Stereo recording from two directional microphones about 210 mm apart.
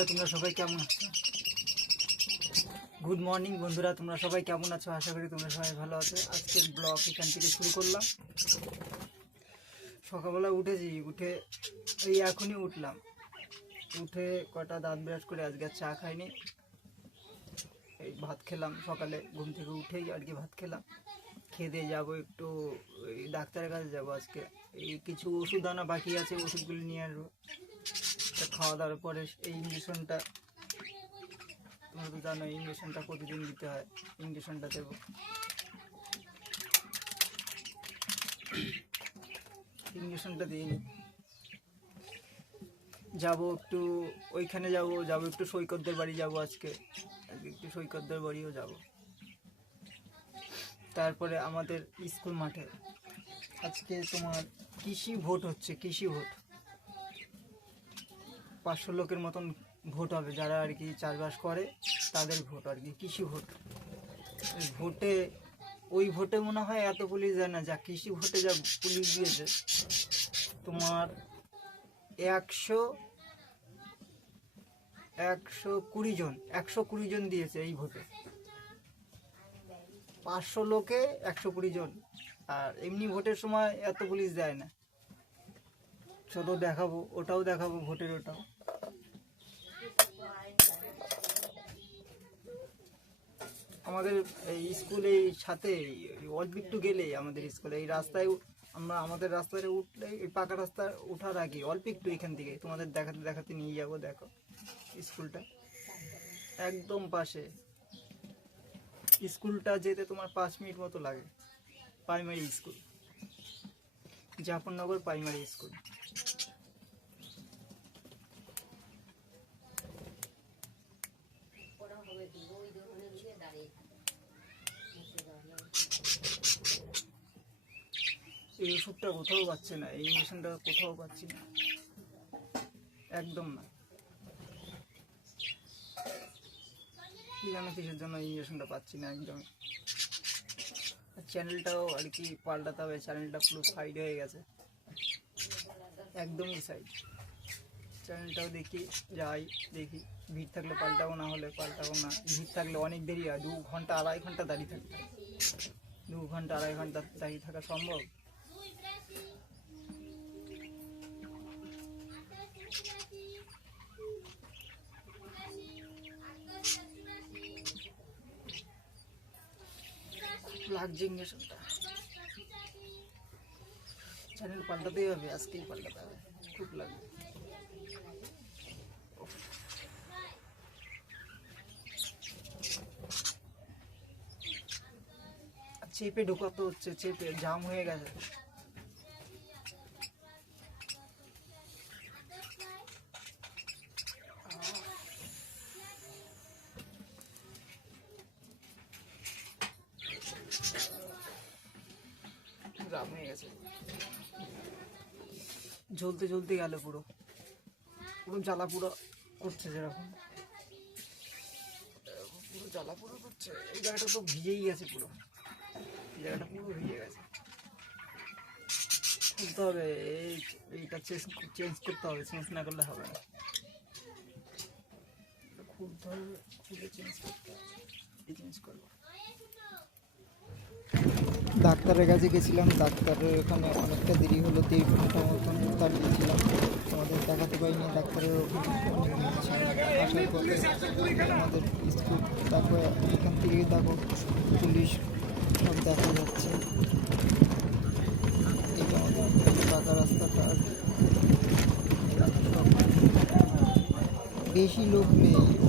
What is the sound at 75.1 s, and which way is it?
Speech, 5° right (ahead or behind).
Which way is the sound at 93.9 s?
Centre (ahead or behind).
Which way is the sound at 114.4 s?
Centre (ahead or behind).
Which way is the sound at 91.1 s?
40° left (ahead or behind).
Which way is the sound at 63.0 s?
Centre (ahead or behind).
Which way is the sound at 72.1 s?
5° right (ahead or behind).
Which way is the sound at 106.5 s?
5° right (ahead or behind).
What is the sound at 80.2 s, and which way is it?
Speech, centre (ahead or behind).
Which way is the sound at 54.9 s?
Centre (ahead or behind).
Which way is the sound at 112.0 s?
Centre (ahead or behind).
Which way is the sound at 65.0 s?
Centre (ahead or behind).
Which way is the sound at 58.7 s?
5° right (ahead or behind).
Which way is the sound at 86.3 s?
Centre (ahead or behind).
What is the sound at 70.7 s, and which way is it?
Speech, centre (ahead or behind).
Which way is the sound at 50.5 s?
Centre (ahead or behind).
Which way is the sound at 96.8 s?
Centre (ahead or behind).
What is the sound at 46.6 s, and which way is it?
A man's voice, 5° right (ahead or behind).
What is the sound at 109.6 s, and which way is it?
Speech, centre (ahead or behind).